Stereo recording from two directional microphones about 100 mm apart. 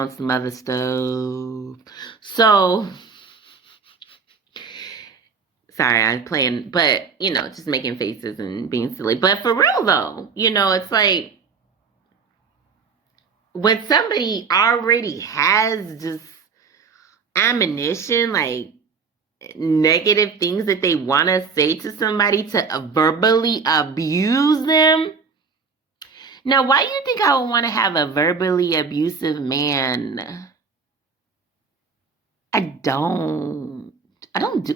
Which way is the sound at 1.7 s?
40° left (ahead or behind).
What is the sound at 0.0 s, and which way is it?
Speech, 35° left (ahead or behind).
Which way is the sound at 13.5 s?
45° left (ahead or behind).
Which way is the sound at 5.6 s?
30° left (ahead or behind).